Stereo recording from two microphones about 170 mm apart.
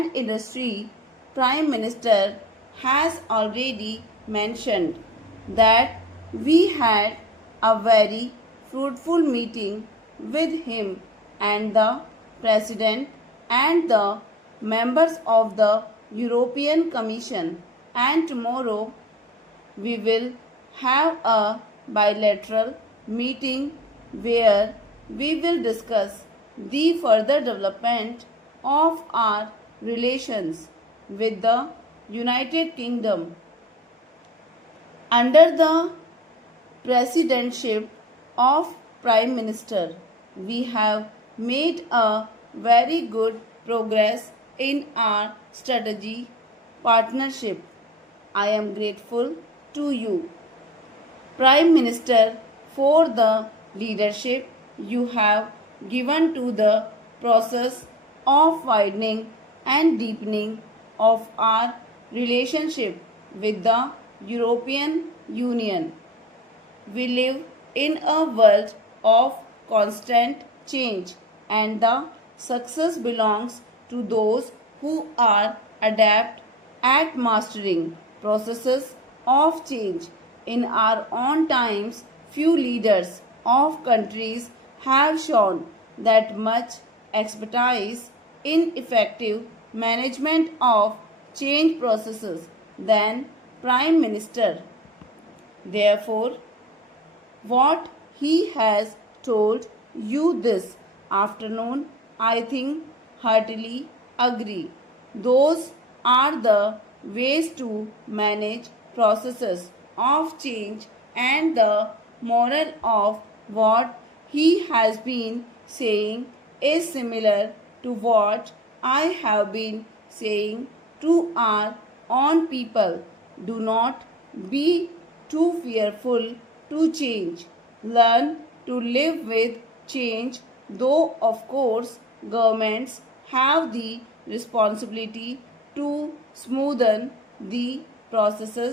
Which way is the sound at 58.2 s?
25° right (ahead or behind).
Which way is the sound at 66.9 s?
35° right (ahead or behind).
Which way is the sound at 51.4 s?
30° right (ahead or behind).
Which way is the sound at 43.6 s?
35° right (ahead or behind).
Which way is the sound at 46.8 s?
25° right (ahead or behind).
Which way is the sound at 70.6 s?
25° right (ahead or behind).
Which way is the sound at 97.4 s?
30° right (ahead or behind).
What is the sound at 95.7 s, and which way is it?
Speech, 35° right (ahead or behind).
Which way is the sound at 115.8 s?
30° right (ahead or behind).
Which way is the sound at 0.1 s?
20° right (ahead or behind).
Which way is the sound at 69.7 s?
35° right (ahead or behind).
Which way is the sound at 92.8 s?
30° right (ahead or behind).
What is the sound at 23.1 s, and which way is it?
Speech, 25° right (ahead or behind).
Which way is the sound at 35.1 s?
25° right (ahead or behind).